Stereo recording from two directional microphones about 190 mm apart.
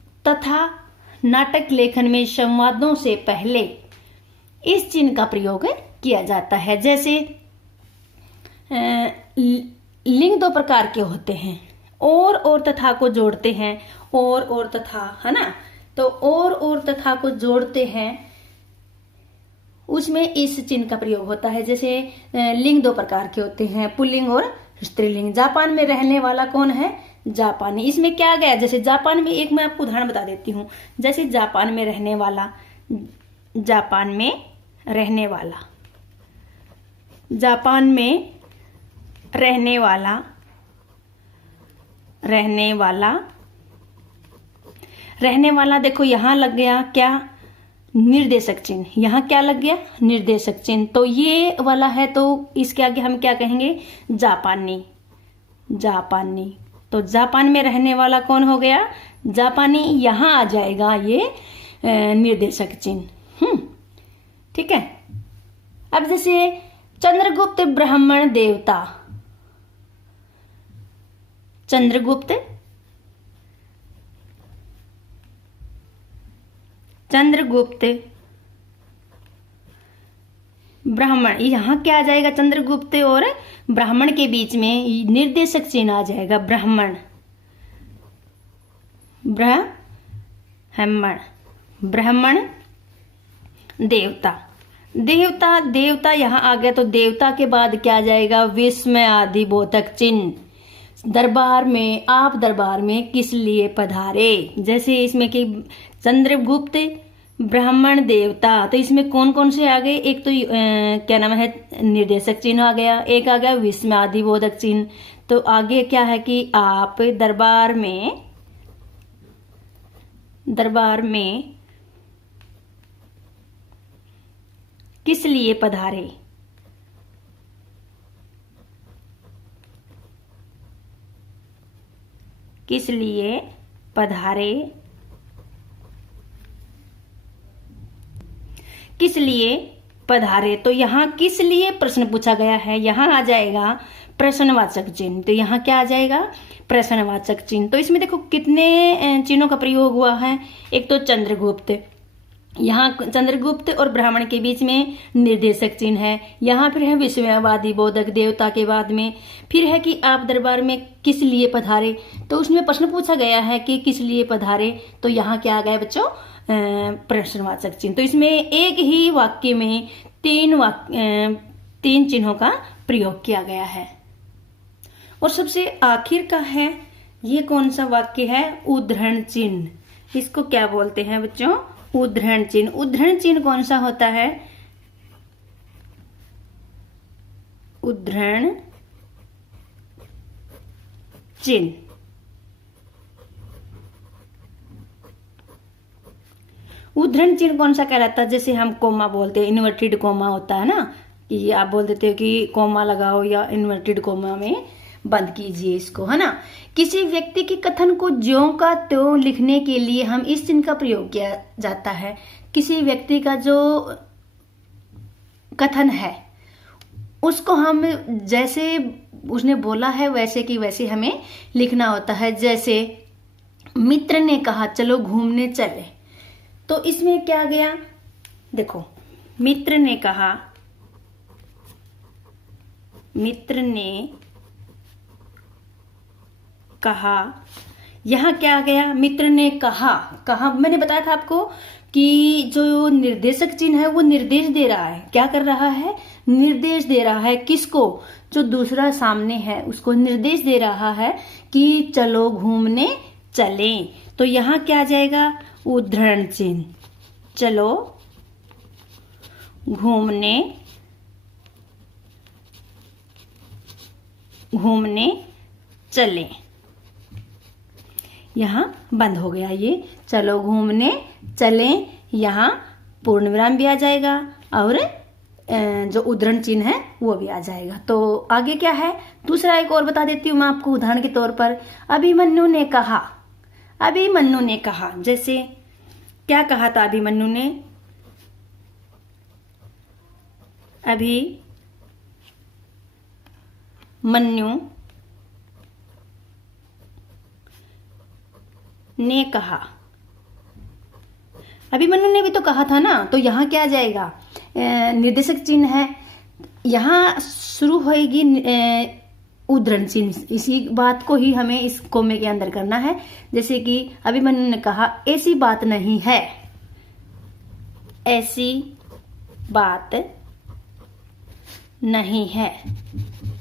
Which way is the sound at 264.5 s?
35° left (ahead or behind).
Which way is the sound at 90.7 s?
35° left (ahead or behind).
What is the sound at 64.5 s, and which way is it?
A woman's voice, 35° left (ahead or behind).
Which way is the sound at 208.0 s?
10° right (ahead or behind).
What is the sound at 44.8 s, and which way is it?
Speech, 35° left (ahead or behind).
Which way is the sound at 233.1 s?
35° left (ahead or behind).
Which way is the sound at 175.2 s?
30° left (ahead or behind).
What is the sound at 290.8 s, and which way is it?
A woman's voice, 40° left (ahead or behind).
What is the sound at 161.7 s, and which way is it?
Speech, 25° left (ahead or behind).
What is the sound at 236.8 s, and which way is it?
A woman's voice, 35° left (ahead or behind).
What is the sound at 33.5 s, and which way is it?
Speech, 40° left (ahead or behind).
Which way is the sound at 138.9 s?
35° left (ahead or behind).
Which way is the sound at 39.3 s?
35° left (ahead or behind).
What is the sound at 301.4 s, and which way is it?
A woman's voice, 35° left (ahead or behind).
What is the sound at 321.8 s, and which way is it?
A woman's voice, 30° left (ahead or behind).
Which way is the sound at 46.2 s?
35° left (ahead or behind).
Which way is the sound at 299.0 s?
35° left (ahead or behind).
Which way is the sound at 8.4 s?
30° left (ahead or behind).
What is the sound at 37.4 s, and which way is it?
Speech, 35° left (ahead or behind).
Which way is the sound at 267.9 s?
35° left (ahead or behind).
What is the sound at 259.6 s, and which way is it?
A woman's voice, 30° left (ahead or behind).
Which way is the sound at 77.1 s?
40° left (ahead or behind).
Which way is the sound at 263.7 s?
30° right (ahead or behind).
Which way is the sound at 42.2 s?
35° left (ahead or behind).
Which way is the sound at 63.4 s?
30° left (ahead or behind).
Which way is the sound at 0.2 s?
30° left (ahead or behind).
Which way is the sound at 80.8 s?
35° left (ahead or behind).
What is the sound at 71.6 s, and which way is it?
A woman's voice, 30° left (ahead or behind).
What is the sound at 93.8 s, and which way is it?
Speech, 35° left (ahead or behind).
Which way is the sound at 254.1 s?
30° left (ahead or behind).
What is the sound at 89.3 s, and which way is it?
A woman's voice, 30° left (ahead or behind).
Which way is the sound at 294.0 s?
25° left (ahead or behind).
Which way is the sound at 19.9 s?
20° left (ahead or behind).